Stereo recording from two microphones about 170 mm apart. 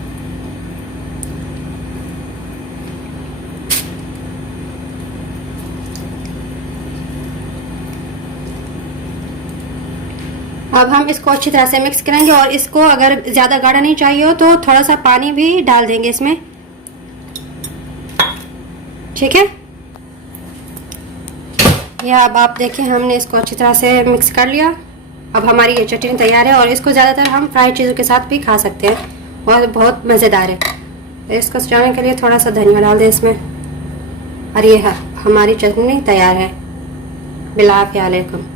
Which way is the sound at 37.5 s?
55° right (ahead or behind).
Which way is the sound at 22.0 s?
50° right (ahead or behind).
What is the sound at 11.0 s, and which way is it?
A woman's voice, 55° right (ahead or behind).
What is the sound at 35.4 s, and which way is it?
A woman's voice, 60° right (ahead or behind).